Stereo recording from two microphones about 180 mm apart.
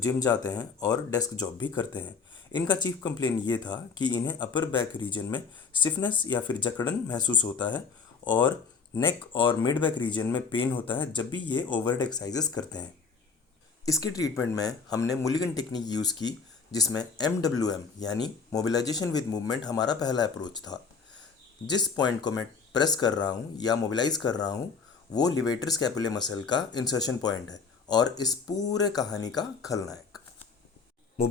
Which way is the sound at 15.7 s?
20° left (ahead or behind).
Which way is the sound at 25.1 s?
20° left (ahead or behind).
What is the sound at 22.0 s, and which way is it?
Speech, 25° left (ahead or behind).